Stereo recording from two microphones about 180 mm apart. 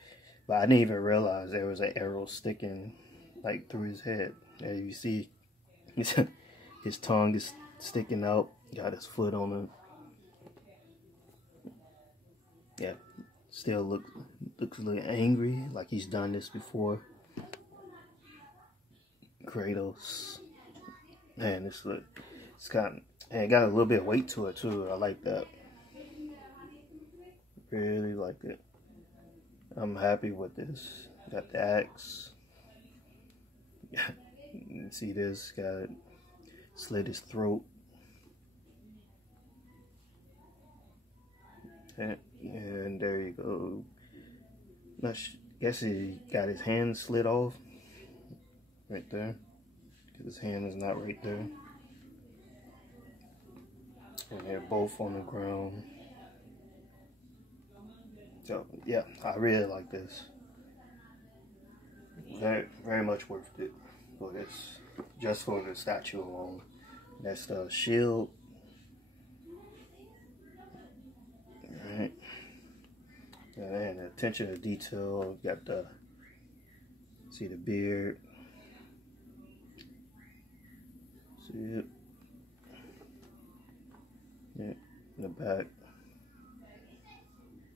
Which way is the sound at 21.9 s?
15° left (ahead or behind).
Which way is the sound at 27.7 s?
20° left (ahead or behind).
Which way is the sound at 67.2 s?
20° left (ahead or behind).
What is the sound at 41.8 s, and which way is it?
Speech, 20° left (ahead or behind).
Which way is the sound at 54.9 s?
20° left (ahead or behind).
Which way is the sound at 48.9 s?
20° left (ahead or behind).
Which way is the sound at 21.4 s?
20° left (ahead or behind).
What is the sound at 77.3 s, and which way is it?
Speech, 25° left (ahead or behind).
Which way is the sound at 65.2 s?
15° left (ahead or behind).